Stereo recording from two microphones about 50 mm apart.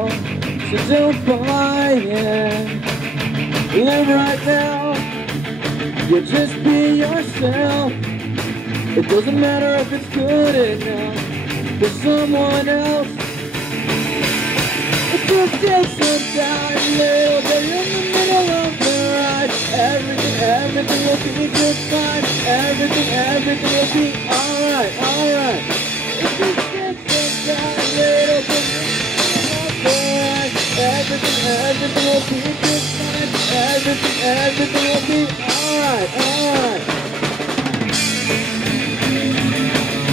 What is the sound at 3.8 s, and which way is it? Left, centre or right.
Speech, right.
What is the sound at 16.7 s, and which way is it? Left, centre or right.
Music, left.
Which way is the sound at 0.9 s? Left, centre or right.
Right.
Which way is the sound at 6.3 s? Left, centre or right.
Right.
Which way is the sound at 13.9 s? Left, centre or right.
Left.